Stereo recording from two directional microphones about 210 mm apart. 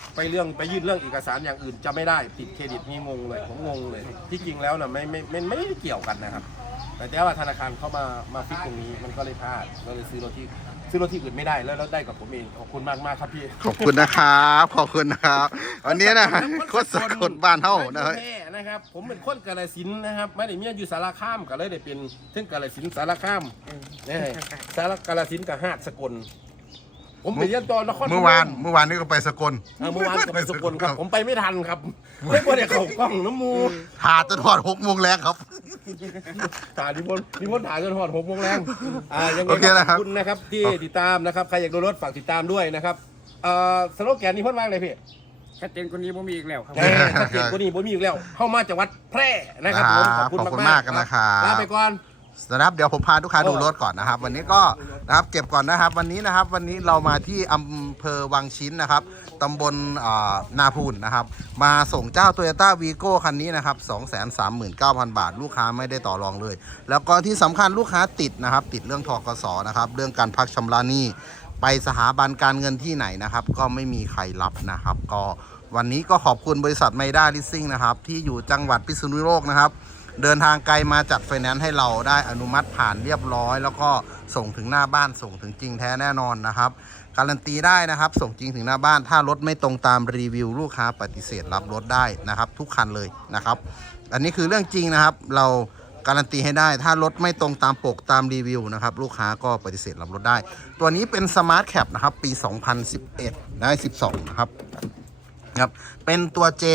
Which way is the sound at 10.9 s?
10° left (ahead or behind).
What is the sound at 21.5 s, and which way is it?
Speech, 10° left (ahead or behind).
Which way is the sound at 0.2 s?
20° left (ahead or behind).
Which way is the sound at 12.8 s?
10° left (ahead or behind).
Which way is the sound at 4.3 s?
15° left (ahead or behind).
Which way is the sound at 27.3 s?
5° left (ahead or behind).